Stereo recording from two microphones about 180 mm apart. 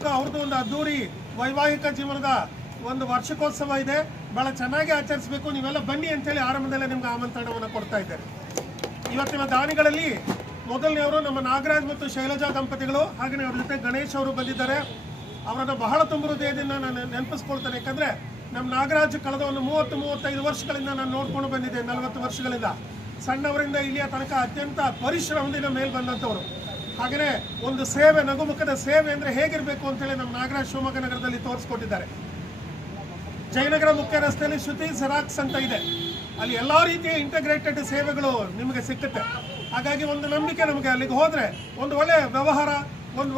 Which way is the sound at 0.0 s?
Centre (ahead or behind).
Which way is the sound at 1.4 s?
Centre (ahead or behind).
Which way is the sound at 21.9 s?
Centre (ahead or behind).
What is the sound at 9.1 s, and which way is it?
A man's voice, centre (ahead or behind).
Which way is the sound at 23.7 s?
Centre (ahead or behind).